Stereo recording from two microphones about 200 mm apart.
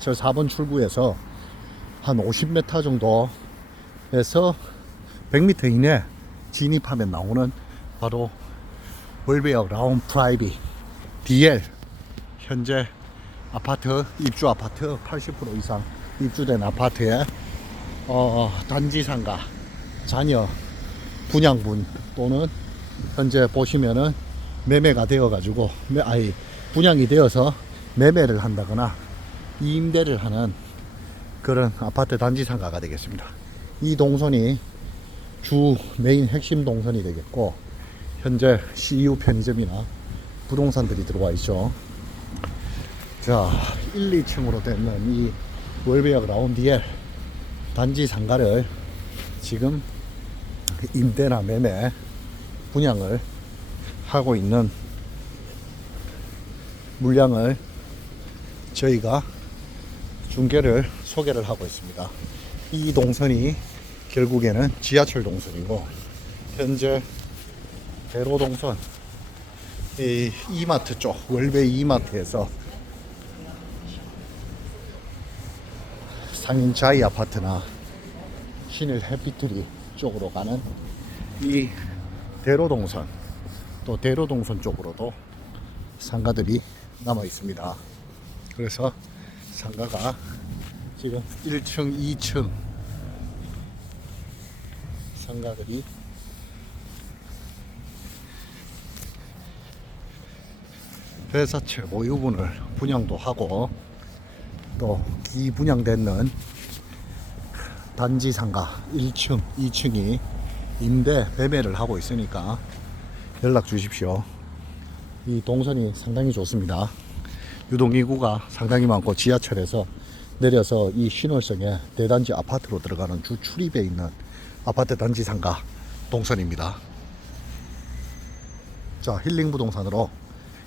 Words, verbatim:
저 사 번 출구에서 한 오십 미터 정도에서 백 미터 이내 진입하면 나오는 바로 볼베어 라운 프라이비 디엘, 현재 아파트, 입주 아파트 팔십 퍼센트 이상 입주된 아파트에 어, 단지 상가, 자녀 분양분 또는 현재 보시면은 매매가 되어 가지고 아니 분양이 되어서 매매를 한다거나 임대를 하는 그런 아파트 단지 상가가 되겠습니다. 이 동선이 주 메인 핵심 동선이 되겠고, 현재 씨유 편의점이나 부동산들이 들어와 있죠. 자, 일, 이 층으로 되는 이 볼베어 라운 디엘 단지 상가를 지금 임대나 매매 분양을 하고 있는 물량을 저희가 중개를 소개를 하고 있습니다. 이 동선이 결국에는 지하철 동선이고, 현재 대로 동선 이 이마트 쪽, 월베 이마트에서 상인 자이 아파트나 신일 해피트리 쪽으로 가는 이 대로 동선, 또 대로 동선 쪽으로도 상가들이 남아 있습니다. 그래서 상가가 지금 일 층, 이 층 상가들이 회사채 보유분을 분양도 하고, 또 이 분양되는 단지 상가 일 층, 이 층이 임대 매매를 하고 있으니까 연락 주십시오. 이 동선이 상당히 좋습니다. 유동인구가 상당히 많고, 지하철에서 내려서 이 신월성의 대단지 아파트로 들어가는 주 출입에 있는 아파트 단지 상가 동선입니다. 자, 힐링 부동산으로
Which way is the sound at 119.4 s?
15° right (ahead or behind).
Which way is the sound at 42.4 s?
5° right (ahead or behind).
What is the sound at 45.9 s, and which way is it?
Speech, 35° left (ahead or behind).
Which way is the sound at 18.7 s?
15° left (ahead or behind).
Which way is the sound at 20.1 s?
30° left (ahead or behind).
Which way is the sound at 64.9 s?
5° right (ahead or behind).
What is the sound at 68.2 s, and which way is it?
Speech, 10° right (ahead or behind).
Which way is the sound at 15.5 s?
25° right (ahead or behind).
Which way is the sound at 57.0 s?
10° left (ahead or behind).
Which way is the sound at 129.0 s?
15° right (ahead or behind).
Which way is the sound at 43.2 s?
20° left (ahead or behind).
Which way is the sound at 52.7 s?
20° right (ahead or behind).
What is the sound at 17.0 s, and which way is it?
Speech, 15° left (ahead or behind).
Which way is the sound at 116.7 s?
5° right (ahead or behind).